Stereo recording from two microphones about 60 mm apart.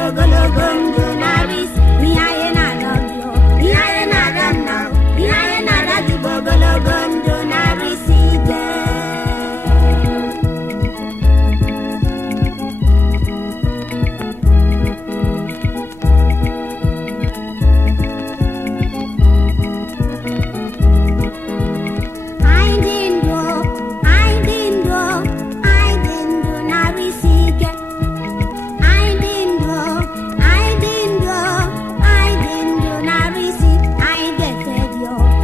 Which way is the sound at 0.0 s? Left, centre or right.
Left.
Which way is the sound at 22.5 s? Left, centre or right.
Left.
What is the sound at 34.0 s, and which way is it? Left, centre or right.
Music, left.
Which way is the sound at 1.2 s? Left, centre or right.
Left.